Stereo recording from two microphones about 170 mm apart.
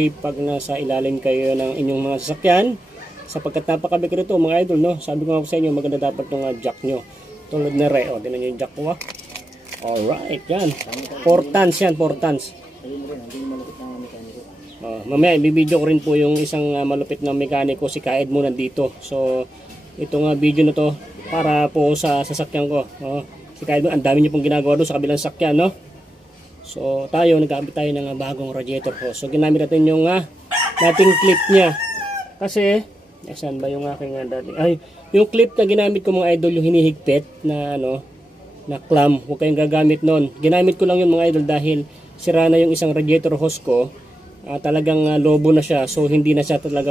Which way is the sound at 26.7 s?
Centre (ahead or behind).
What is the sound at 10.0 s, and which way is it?
Speech, 35° right (ahead or behind).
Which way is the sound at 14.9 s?
5° right (ahead or behind).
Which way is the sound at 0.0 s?
10° right (ahead or behind).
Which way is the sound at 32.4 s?
5° left (ahead or behind).